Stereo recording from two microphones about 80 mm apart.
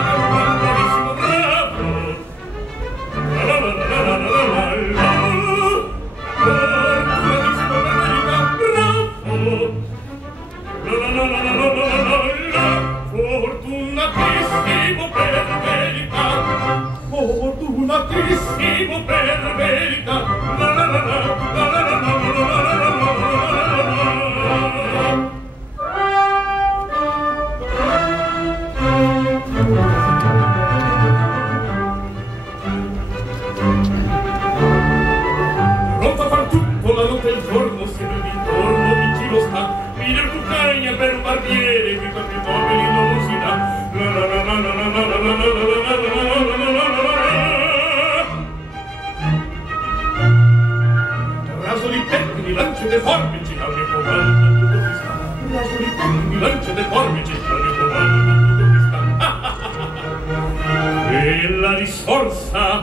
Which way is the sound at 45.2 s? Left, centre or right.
Centre.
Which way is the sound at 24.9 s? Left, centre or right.
Centre.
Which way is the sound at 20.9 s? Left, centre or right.
Centre.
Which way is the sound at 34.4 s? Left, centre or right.
Centre.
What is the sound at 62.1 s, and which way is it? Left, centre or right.
Music, centre.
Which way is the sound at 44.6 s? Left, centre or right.
Centre.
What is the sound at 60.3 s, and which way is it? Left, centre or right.
Music, centre.